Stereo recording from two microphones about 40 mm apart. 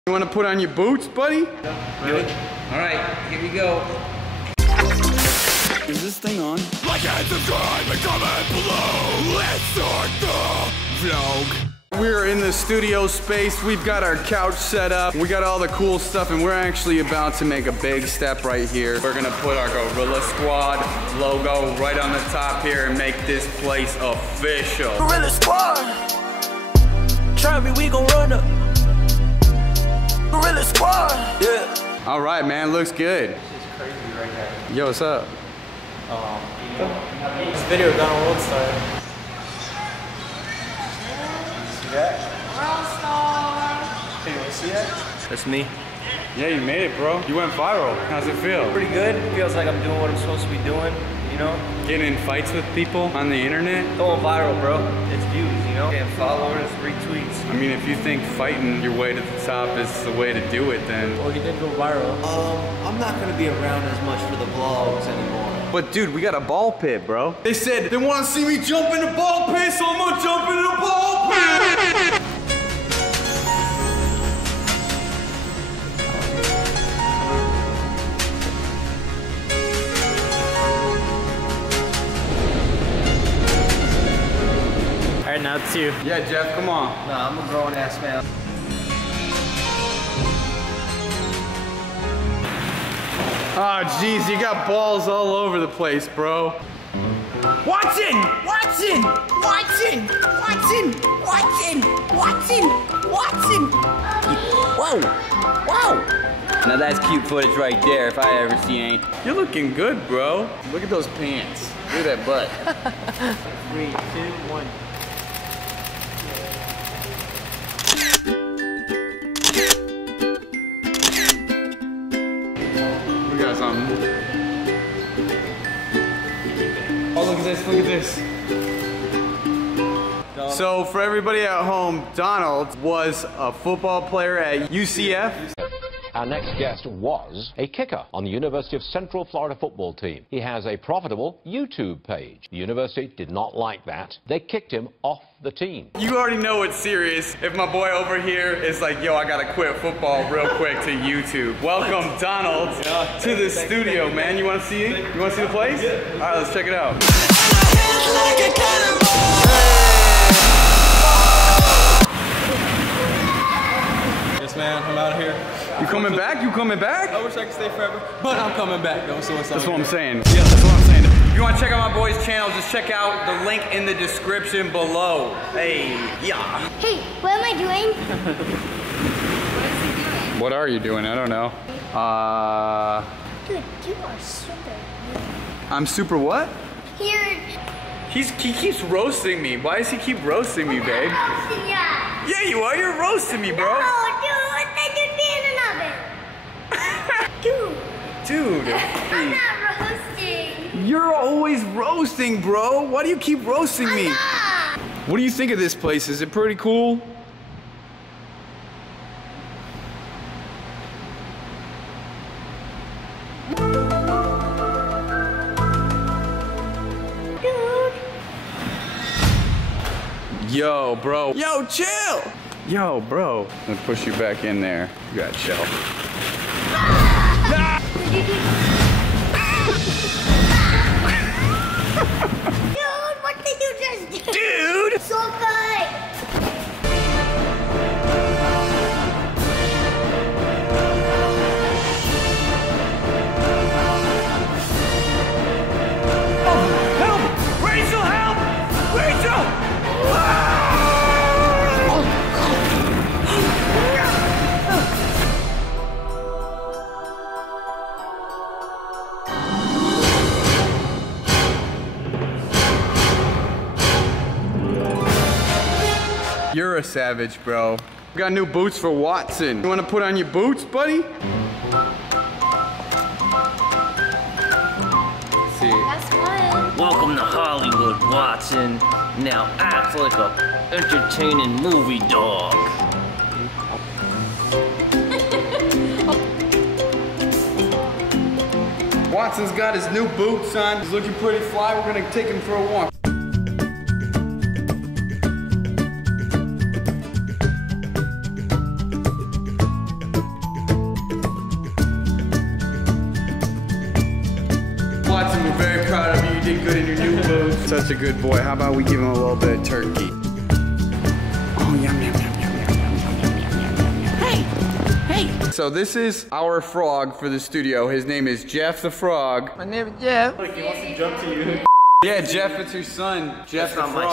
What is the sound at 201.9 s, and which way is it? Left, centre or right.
A man's voice, centre.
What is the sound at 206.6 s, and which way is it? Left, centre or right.
Speech, centre.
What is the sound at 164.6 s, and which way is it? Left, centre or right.
Speech, centre.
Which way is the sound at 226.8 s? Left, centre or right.
Centre.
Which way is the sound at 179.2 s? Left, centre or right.
Centre.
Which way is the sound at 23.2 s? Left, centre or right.
Centre.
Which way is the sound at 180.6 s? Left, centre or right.
Centre.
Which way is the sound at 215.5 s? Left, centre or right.
Centre.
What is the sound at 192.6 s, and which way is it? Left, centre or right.
Speech, centre.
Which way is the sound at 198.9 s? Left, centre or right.
Right.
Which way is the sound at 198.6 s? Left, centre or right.
Right.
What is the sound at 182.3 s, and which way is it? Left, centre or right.
Mantra, centre.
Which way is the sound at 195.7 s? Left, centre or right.
Centre.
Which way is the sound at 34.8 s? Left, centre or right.
Centre.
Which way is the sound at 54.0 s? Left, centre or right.
Centre.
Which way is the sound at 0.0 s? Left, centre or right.
Centre.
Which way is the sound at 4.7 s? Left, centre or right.
Centre.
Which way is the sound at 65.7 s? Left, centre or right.
Centre.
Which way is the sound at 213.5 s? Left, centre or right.
Centre.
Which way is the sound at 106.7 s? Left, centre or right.
Centre.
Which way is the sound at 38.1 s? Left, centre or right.
Right.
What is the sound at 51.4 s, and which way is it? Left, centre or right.
A man's voice, centre.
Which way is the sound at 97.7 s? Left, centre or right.
Centre.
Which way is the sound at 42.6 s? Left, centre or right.
Centre.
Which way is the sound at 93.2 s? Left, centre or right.
Right.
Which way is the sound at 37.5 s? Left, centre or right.
Centre.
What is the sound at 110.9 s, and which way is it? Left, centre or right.
Speech, centre.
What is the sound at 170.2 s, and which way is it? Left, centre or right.
A man's voice, centre.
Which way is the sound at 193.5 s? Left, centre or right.
Centre.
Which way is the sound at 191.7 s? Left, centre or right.
Centre.